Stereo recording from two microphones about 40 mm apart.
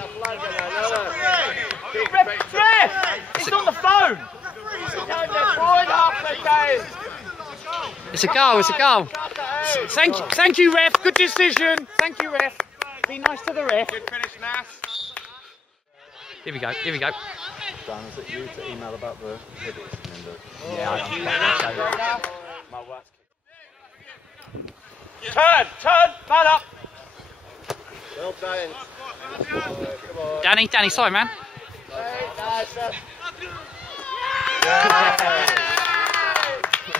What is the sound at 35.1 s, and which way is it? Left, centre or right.
A man's voice, left.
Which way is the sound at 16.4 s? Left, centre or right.
Centre.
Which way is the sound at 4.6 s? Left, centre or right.
Right.